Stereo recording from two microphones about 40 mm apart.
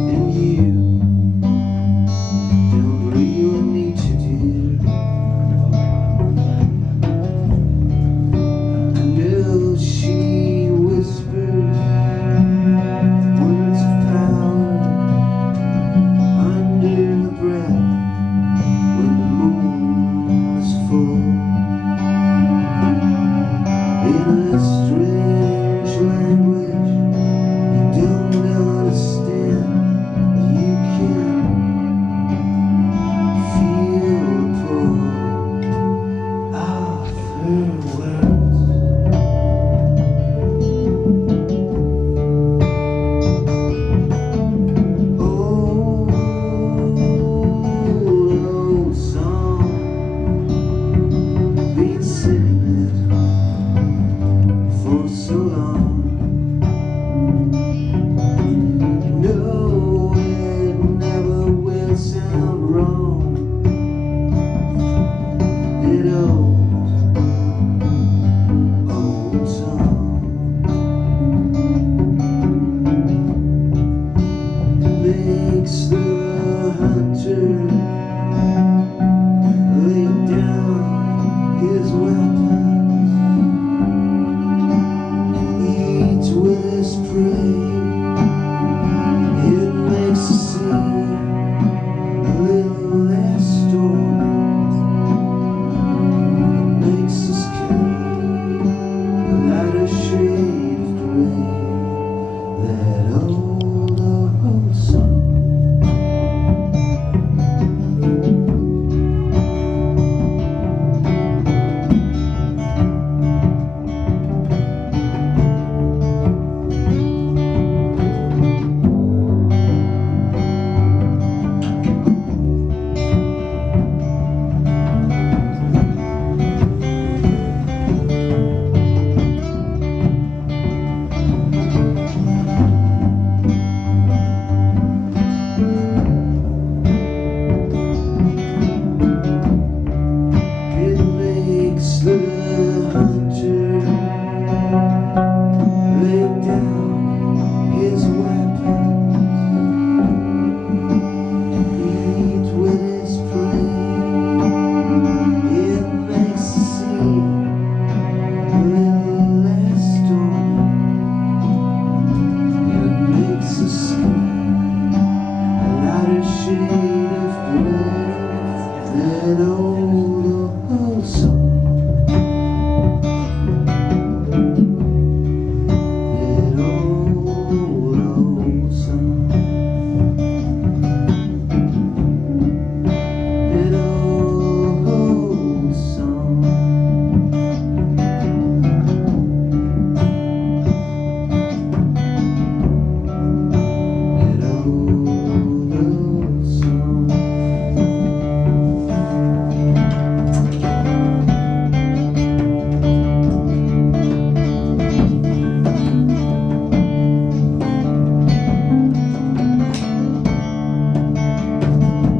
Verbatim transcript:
and you don't really need to do. I know she whispered words of power under her breath when the moon was full. In a strange language you don't understand, you can feel the pull of her words. Old, old song, been singing it for so long. You know it never will sound wrong. That old, old song. It makes the hunter lay down his weapons and eat with his prey. It makes the sea a little less stormy. It makes the sky a lighter shade of gray. That old, old song. That old, old song. That old, old song. That old, old song. That old, old song.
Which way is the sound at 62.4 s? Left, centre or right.
Centre.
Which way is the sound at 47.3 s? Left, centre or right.
Centre.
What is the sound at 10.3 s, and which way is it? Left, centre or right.
Music, centre.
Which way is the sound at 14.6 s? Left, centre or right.
Centre.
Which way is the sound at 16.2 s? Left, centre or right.
Centre.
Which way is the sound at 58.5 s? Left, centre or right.
Centre.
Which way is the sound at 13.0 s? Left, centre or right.
Centre.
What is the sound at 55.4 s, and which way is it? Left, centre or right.
Music, centre.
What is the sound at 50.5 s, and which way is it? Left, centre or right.
Music, centre.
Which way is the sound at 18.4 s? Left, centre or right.
Right.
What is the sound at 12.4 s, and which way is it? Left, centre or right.
Music, right.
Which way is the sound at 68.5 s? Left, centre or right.
Right.